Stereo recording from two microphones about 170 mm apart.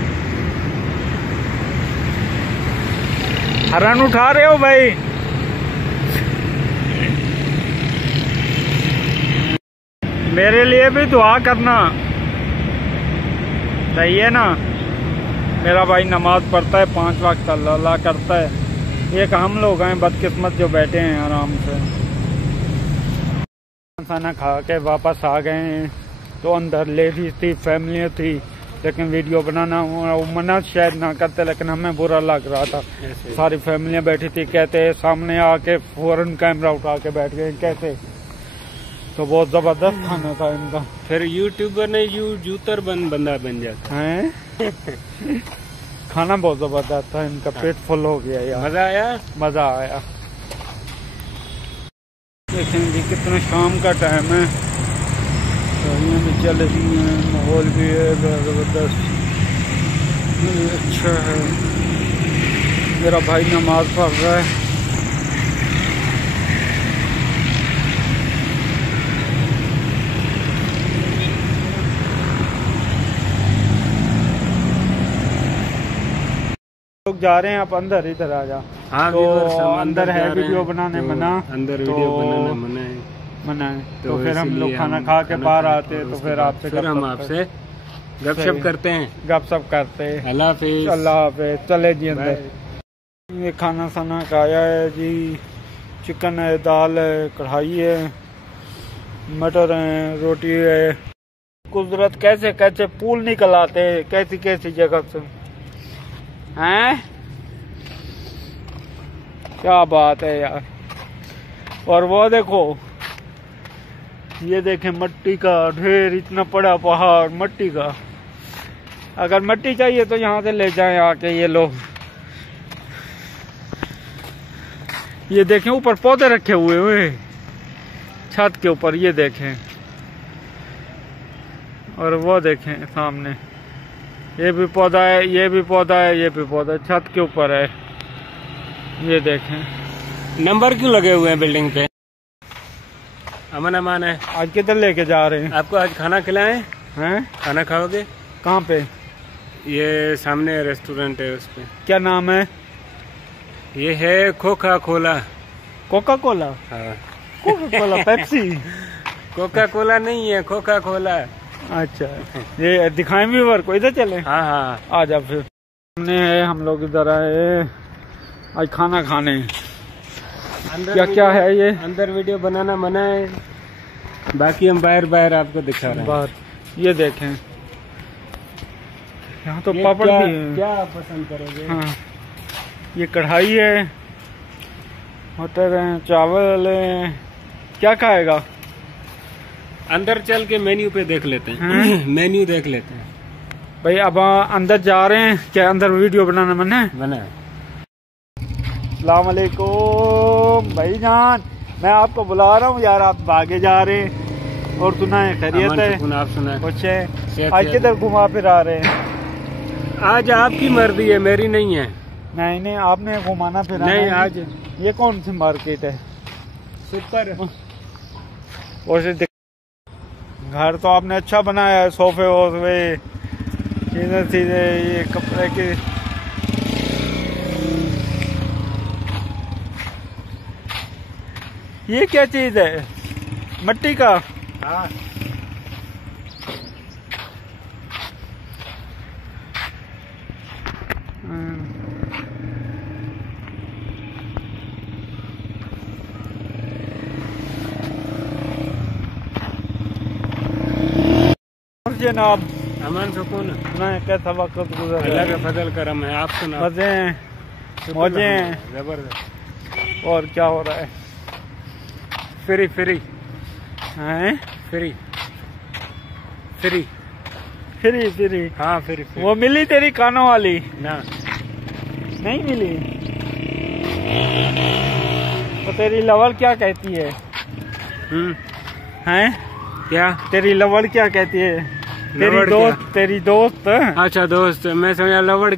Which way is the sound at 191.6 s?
10° right (ahead or behind).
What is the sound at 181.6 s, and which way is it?
Speech, 5° left (ahead or behind).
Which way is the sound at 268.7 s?
15° right (ahead or behind).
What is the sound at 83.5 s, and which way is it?
Speech, 10° right (ahead or behind).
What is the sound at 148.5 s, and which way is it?
A man's voice, 20° left (ahead or behind).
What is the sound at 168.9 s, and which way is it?
Speech, centre (ahead or behind).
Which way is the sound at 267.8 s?
5° left (ahead or behind).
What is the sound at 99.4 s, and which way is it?
Speech, 5° right (ahead or behind).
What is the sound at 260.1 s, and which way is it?
Speech, 5° left (ahead or behind).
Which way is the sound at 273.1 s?
40° left (ahead or behind).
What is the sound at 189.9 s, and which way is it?
A man's voice, 25° right (ahead or behind).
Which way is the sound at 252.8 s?
5° right (ahead or behind).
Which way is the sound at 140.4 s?
35° right (ahead or behind).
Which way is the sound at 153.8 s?
15° right (ahead or behind).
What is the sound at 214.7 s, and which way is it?
Speech, 30° right (ahead or behind).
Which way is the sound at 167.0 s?
10° right (ahead or behind).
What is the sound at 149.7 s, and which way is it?
Speech, 10° right (ahead or behind).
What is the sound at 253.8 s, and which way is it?
Speech, 10° left (ahead or behind).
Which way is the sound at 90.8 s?
15° right (ahead or behind).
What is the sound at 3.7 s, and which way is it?
Speech, 10° right (ahead or behind).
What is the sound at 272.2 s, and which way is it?
Speech, 10° left (ahead or behind).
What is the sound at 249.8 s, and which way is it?
Vehicle, centre (ahead or behind).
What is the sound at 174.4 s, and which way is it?
Speech, 40° left (ahead or behind).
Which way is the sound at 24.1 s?
15° right (ahead or behind).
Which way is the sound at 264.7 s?
15° right (ahead or behind).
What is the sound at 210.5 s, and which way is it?
Speech, centre (ahead or behind).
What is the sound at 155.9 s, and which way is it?
Speech, 5° left (ahead or behind).